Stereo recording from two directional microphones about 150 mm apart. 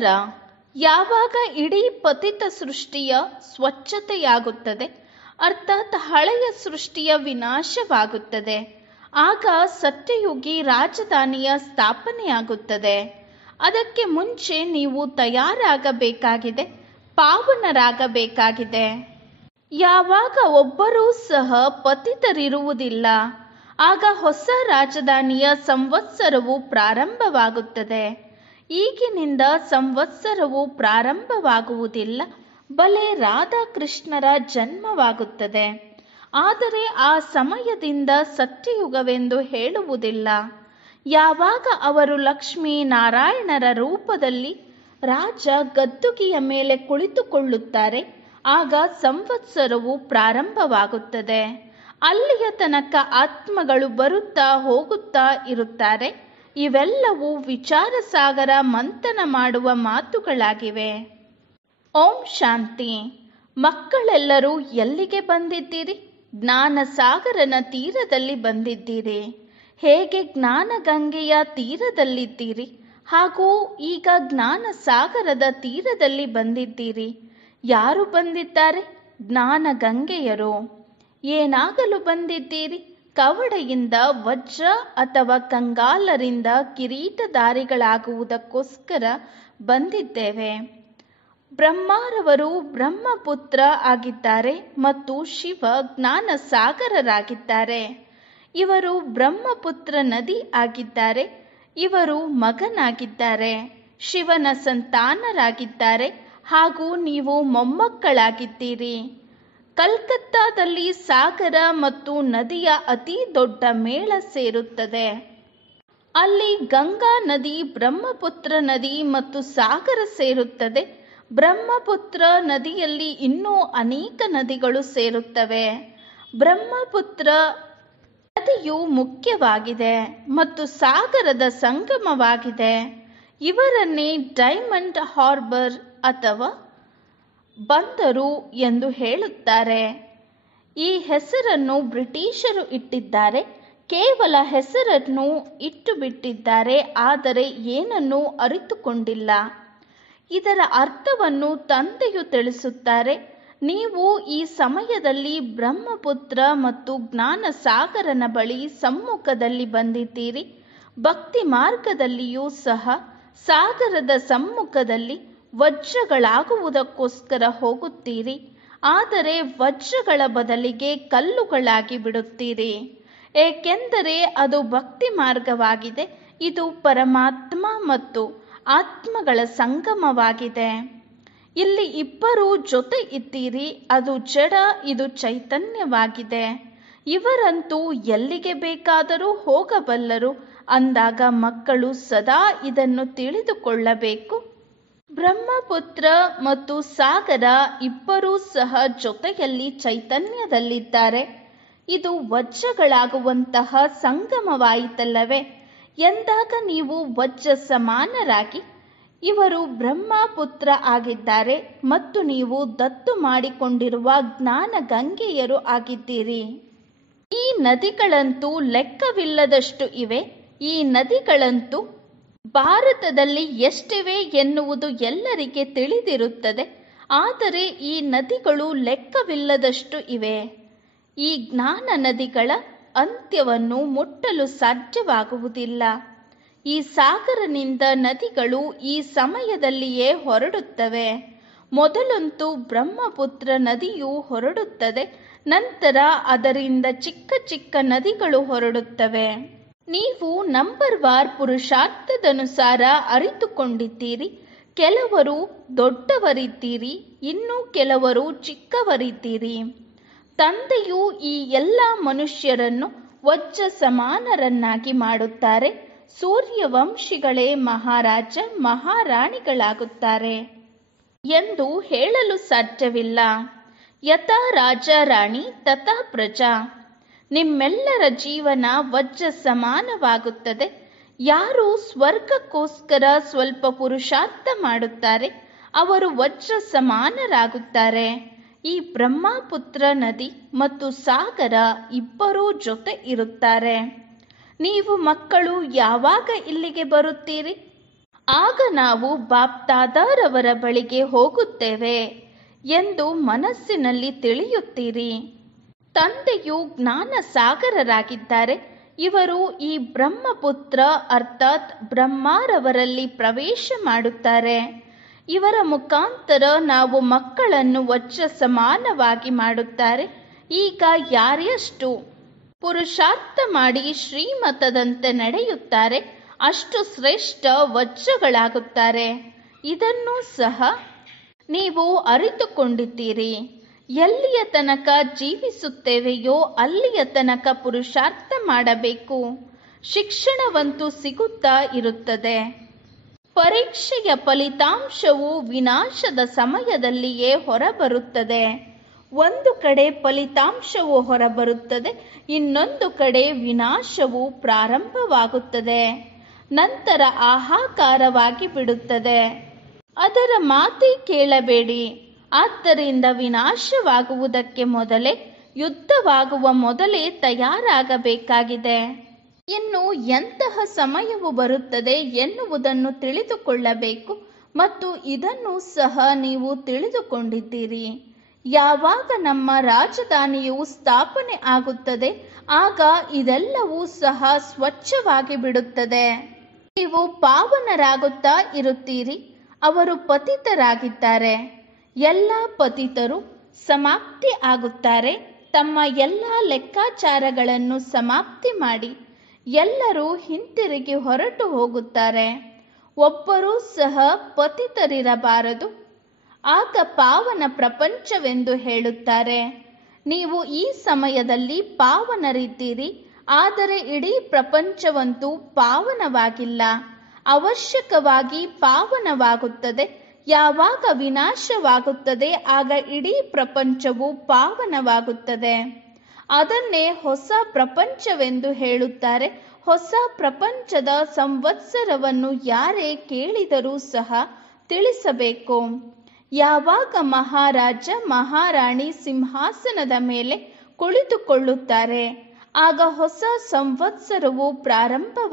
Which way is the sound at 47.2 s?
35° right (ahead or behind).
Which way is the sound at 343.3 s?
40° right (ahead or behind).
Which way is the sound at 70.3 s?
35° right (ahead or behind).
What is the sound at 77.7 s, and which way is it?
A woman's voice, 35° right (ahead or behind).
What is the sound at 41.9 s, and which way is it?
A woman's voice, 5° right (ahead or behind).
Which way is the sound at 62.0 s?
35° right (ahead or behind).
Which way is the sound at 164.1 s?
35° right (ahead or behind).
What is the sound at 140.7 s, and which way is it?
A woman's voice, 35° right (ahead or behind).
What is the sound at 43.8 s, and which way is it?
A woman's voice, 30° right (ahead or behind).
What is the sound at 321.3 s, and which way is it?
A woman's voice, 5° right (ahead or behind).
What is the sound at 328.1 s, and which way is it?
A woman's voice, 40° right (ahead or behind).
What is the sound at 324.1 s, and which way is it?
A woman's voice, 40° right (ahead or behind).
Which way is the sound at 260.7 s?
35° right (ahead or behind).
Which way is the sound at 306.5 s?
35° right (ahead or behind).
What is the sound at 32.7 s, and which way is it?
A woman's voice, 35° right (ahead or behind).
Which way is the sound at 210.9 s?
35° right (ahead or behind).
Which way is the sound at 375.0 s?
20° right (ahead or behind).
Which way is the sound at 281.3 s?
35° right (ahead or behind).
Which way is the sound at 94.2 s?
35° right (ahead or behind).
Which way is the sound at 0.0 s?
35° right (ahead or behind).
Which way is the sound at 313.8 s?
35° right (ahead or behind).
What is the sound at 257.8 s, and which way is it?
A woman's voice, 35° right (ahead or behind).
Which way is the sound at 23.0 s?
35° right (ahead or behind).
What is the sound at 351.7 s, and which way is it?
A woman's voice, 40° right (ahead or behind).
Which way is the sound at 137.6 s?
35° right (ahead or behind).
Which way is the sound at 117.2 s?
35° right (ahead or behind).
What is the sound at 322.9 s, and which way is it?
A woman's voice, 35° right (ahead or behind).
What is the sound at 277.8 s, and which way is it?
A woman's voice, 35° right (ahead or behind).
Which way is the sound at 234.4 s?
35° right (ahead or behind).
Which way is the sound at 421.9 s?
30° right (ahead or behind).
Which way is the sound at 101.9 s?
35° right (ahead or behind).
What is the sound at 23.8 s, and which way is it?
A woman's voice, 35° right (ahead or behind).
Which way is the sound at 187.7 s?
35° right (ahead or behind).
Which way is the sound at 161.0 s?
35° right (ahead or behind).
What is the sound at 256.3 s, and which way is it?
A woman's voice, centre (ahead or behind).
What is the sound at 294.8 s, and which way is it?
A woman's voice, 35° right (ahead or behind).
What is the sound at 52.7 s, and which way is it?
A woman's voice, 35° right (ahead or behind).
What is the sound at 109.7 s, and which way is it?
A woman's voice, 35° right (ahead or behind).